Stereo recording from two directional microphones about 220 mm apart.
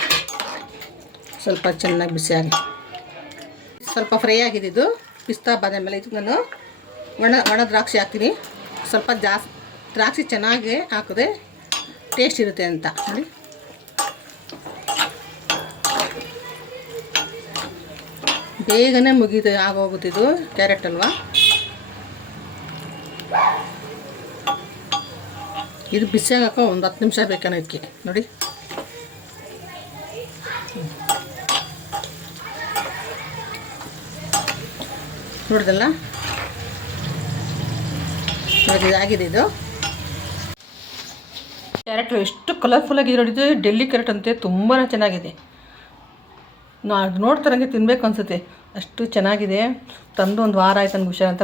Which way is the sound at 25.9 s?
50° left (ahead or behind).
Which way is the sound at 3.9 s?
45° left (ahead or behind).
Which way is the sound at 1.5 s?
45° left (ahead or behind).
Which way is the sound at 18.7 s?
45° left (ahead or behind).